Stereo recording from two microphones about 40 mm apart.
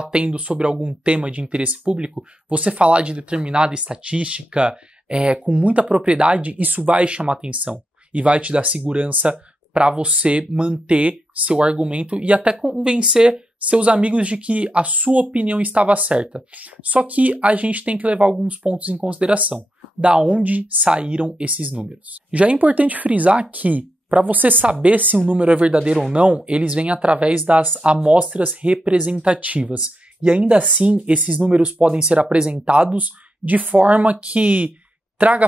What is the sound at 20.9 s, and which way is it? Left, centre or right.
Speech, right.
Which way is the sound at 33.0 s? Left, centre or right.
Right.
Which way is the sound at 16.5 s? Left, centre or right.
Right.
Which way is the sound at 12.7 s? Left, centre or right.
Right.